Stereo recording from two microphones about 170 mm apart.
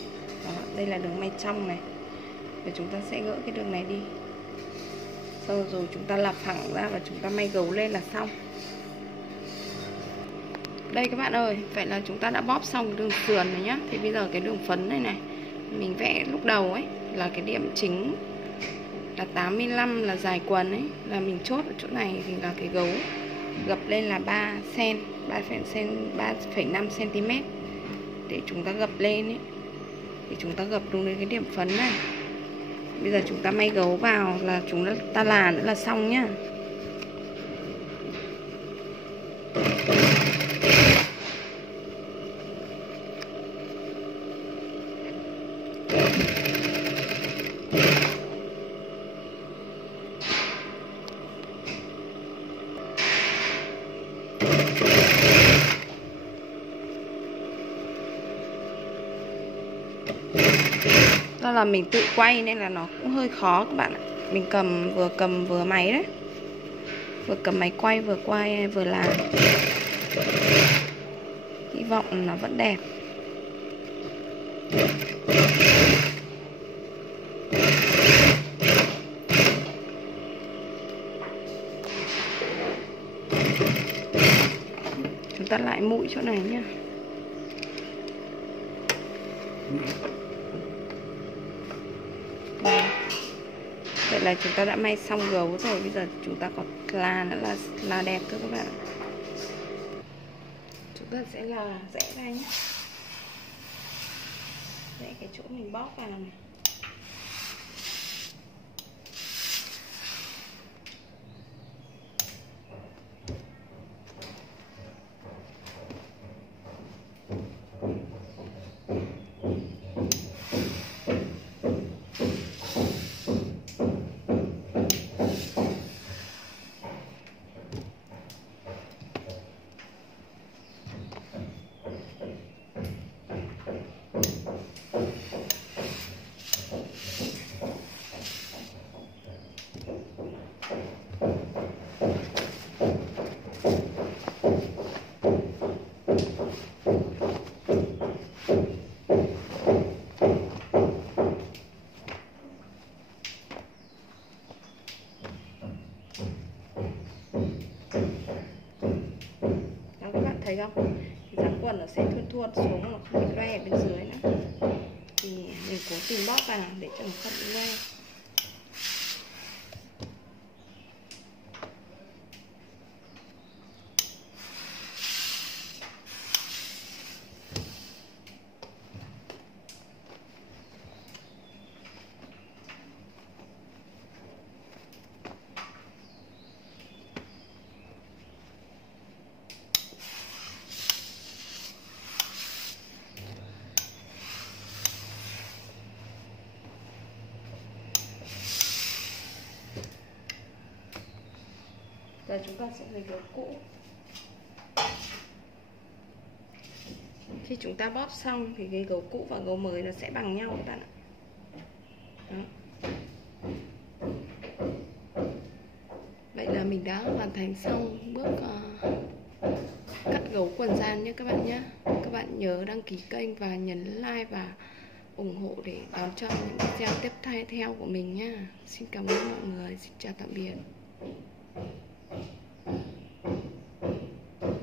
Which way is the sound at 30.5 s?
5° right (ahead or behind).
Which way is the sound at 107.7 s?
Centre (ahead or behind).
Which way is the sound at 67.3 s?
Centre (ahead or behind).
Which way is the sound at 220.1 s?
60° left (ahead or behind).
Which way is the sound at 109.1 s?
Centre (ahead or behind).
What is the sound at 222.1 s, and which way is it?
A woman's voice, 60° left (ahead or behind).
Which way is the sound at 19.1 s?
Centre (ahead or behind).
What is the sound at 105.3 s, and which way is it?
Speech, 40° left (ahead or behind).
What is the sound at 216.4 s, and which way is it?
A woman's voice, 55° left (ahead or behind).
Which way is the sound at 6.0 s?
5° right (ahead or behind).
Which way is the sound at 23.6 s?
Centre (ahead or behind).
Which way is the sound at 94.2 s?
Centre (ahead or behind).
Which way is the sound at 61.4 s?
5° left (ahead or behind).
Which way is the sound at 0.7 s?
5° right (ahead or behind).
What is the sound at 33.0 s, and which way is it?
A woman's voice, centre (ahead or behind).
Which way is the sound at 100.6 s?
65° left (ahead or behind).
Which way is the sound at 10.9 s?
5° left (ahead or behind).